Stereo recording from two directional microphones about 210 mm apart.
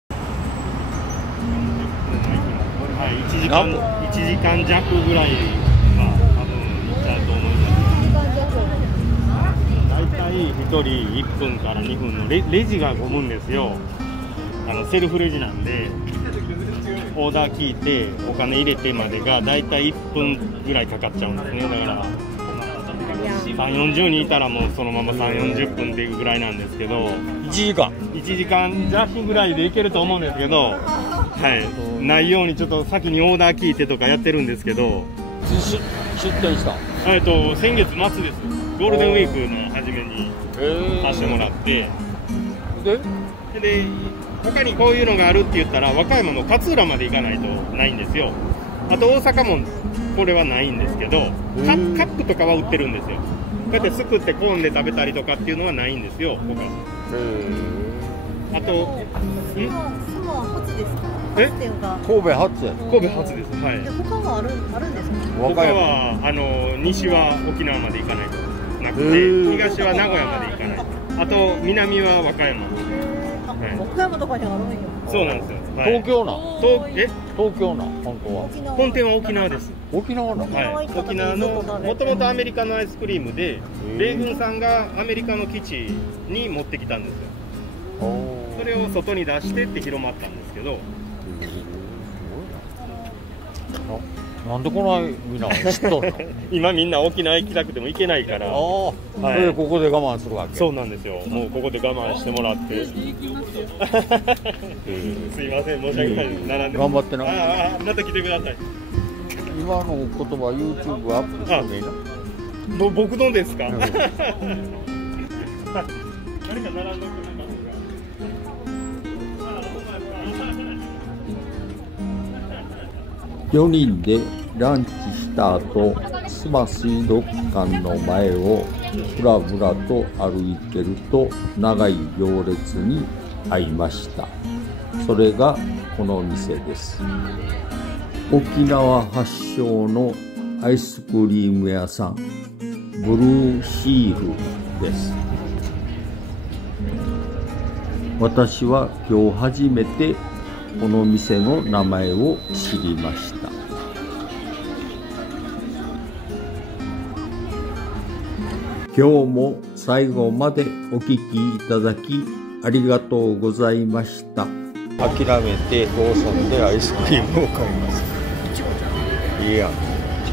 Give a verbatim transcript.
はい、いちじかん、いちじかんじゃくぐらいは多分行ったと思います。だいたいひとりいっぷんからにふんの レ, レジが混むんですよ。あのセルフレジなんで、オーダー聞いてお金入れてまでがだいたいいっぷんぐらいかかっちゃうんですね。だからさんじゅう、よんじゅうにんいたらもうそのままさんじゅう、よんじゅっぷんで行くぐらいなんですけど、いちじかんいちじかん弱ぐらいで行けると思うんですけど、はい、ないようにちょっと先にオーダー聞いてとかやってるんですけど。出店したえっと先月末です。ゴールデンウィークの初めにさせてもらって、でで他にこういうのがあるって言ったら和歌山の勝浦まで行かないとないんですよ。あと大阪もこれはないんですけど、カップとかは売ってるんですよ。こうやってすくってコーンで食べたりとかっていうのはないんですよ、他。あと、ん？サモア初ですか？え？神戸初。神戸初です。はい。で他はあるあるんですか？他はあの西は沖縄まで行かないとなくて、東は名古屋まで行かないと。あと南は和歌山。和歌山とかにあるんよ。そうなんですよ。東京な。え？東京な本当は。本店は沖縄です。沖縄な。はい。沖縄のもともとアメリカのアイスクリームで、米軍さんがアメリカの基地に持ってきたんですよ。それを外に出してって広まったんですけど。なんでこのみんな知っとるの？今みんな沖縄行きたくても行けないから。ああ、はい、ここで我慢するわけ。そうなんですよ。もうここで我慢してもらって。すいません、申し訳ないです。並んで。頑張ってな。ああ、また来てください。今の言葉 YouTube アップしてもいいな。僕のですか？誰か並んどく。よにんでランチした後、須磨水族館の前をふらふらと歩いてると長い行列に会いました。それがこの店です。沖縄発祥のアイスクリーム屋さん、ブルーシールです。私は今日初めてこの店の名前を知りました。今日も最後までお聞きいただきありがとうございました。諦めてローソンでアイスクリームを買います。いいやん。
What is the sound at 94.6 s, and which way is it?
Speech, centre (ahead or behind).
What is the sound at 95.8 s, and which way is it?
Speech, 15° left (ahead or behind).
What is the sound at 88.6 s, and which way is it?
Speech, 55° left (ahead or behind).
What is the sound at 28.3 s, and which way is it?
Speech, 40° left (ahead or behind).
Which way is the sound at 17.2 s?
40° left (ahead or behind).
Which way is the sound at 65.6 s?
50° left (ahead or behind).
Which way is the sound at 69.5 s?
50° left (ahead or behind).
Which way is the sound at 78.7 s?
50° left (ahead or behind).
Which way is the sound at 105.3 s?
40° right (ahead or behind).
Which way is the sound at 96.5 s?
Centre (ahead or behind).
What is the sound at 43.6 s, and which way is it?
Speech, 50° left (ahead or behind).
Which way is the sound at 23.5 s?
35° left (ahead or behind).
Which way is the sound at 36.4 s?
10° right (ahead or behind).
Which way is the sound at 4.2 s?
40° left (ahead or behind).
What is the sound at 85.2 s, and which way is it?
Speech, 45° left (ahead or behind).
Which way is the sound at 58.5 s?
50° left (ahead or behind).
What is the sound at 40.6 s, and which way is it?
Speech, 5° right (ahead or behind).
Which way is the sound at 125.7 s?
10° left (ahead or behind).